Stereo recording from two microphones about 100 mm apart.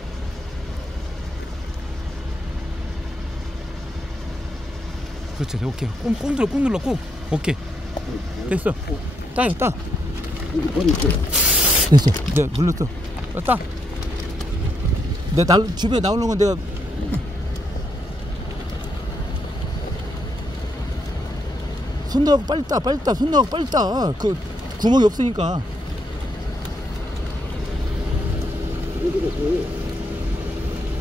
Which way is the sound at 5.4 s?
5° right (ahead or behind).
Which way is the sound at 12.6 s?
35° right (ahead or behind).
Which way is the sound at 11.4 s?
5° right (ahead or behind).